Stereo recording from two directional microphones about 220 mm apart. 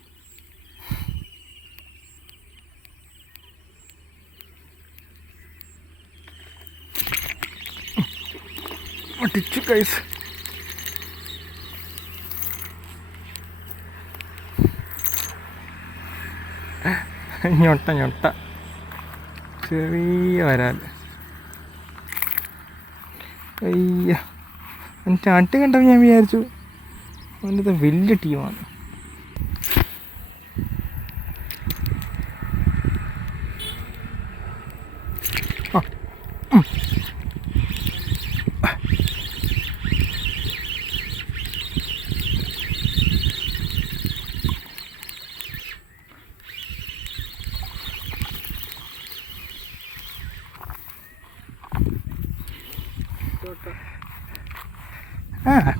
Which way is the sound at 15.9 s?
50° left (ahead or behind).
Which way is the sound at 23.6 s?
Centre (ahead or behind).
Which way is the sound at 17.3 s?
Centre (ahead or behind).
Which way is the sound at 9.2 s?
5° right (ahead or behind).